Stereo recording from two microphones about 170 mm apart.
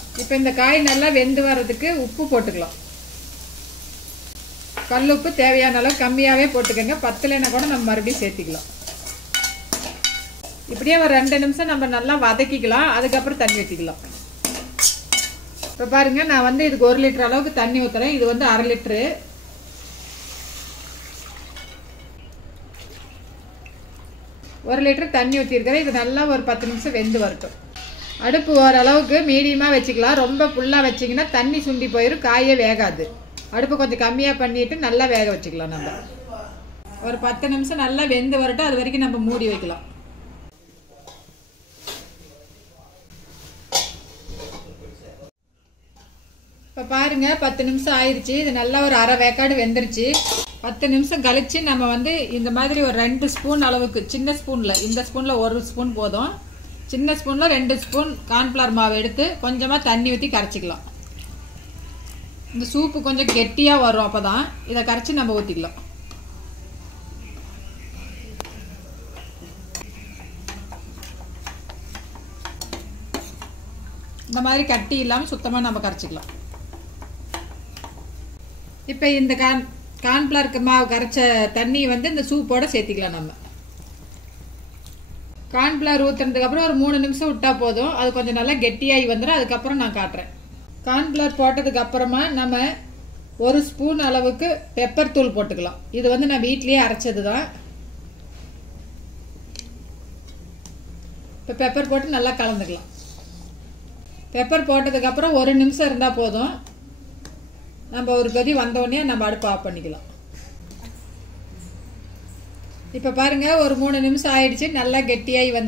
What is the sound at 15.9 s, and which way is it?
Speech, 55° left (ahead or behind).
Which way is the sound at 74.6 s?
50° left (ahead or behind).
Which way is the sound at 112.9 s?
50° left (ahead or behind).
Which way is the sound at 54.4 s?
45° left (ahead or behind).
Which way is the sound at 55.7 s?
45° left (ahead or behind).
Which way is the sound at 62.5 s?
55° left (ahead or behind).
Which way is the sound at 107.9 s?
55° left (ahead or behind).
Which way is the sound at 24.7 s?
60° left (ahead or behind).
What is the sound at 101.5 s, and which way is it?
A woman's voice, 55° left (ahead or behind).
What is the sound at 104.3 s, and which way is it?
A woman's voice, 50° left (ahead or behind).